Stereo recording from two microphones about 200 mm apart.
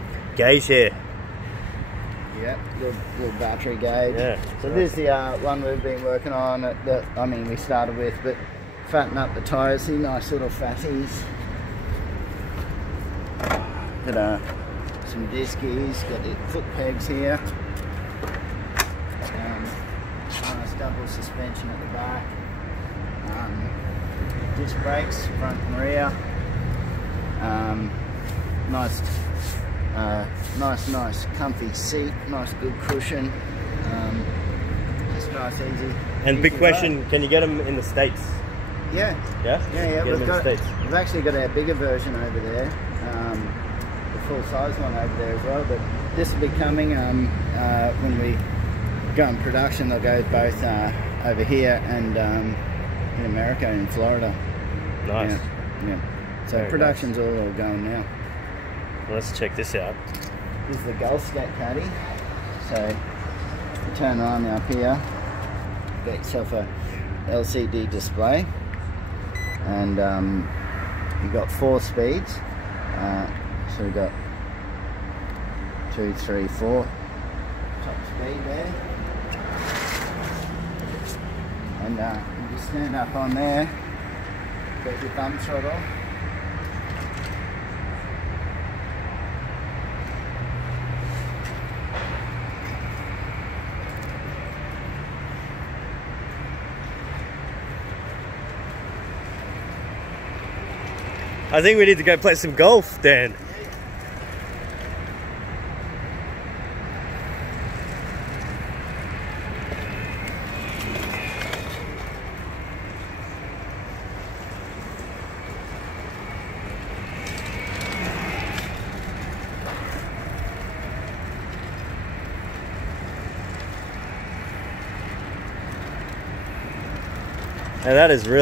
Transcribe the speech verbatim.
Gauge here. Yep, good, good battery gauge. Yeah. So right. This is the uh, one we've been working on. That I mean, we started with, but fatten up the tyres. See, nice little fatties. Got uh, some diskies. Got the foot pegs here. Um, nice double suspension at the back. Um, disc brakes, front and rear. Um, nice. Uh, nice, nice, comfy seat, nice, good cushion. Um, just nice, easy. And easy big question: ride. Can you get them in the States? Yeah, yeah, yeah, yeah. We've got, States. We've actually got our bigger version over there, um, the full size one over there as well. But this will be coming um, uh, when we go in production. They'll go both uh, over here and um, in America, in Florida. Nice. Yeah. yeah. So Very production's nice. all, all going now. Let's check this out. This is the Gulf Scat Caddy. So you turn around up here, get yourself a L C D display, and um, you've got four speeds. Uh, so we've got two, three, four. Top speed there. And uh, you just stand up on there, got your thumb throttle. I think we need to go play some golf, Dan. And that is really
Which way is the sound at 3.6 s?
25° right (ahead or behind).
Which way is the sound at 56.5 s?
50° right (ahead or behind).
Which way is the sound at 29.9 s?
20° right (ahead or behind).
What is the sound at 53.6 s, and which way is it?
Speech, 45° right (ahead or behind).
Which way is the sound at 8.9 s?
5° right (ahead or behind).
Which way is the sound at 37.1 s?
20° right (ahead or behind).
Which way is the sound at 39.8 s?
15° left (ahead or behind).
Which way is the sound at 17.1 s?
10° left (ahead or behind).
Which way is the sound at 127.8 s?
10° right (ahead or behind).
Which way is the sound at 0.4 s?
15° right (ahead or behind).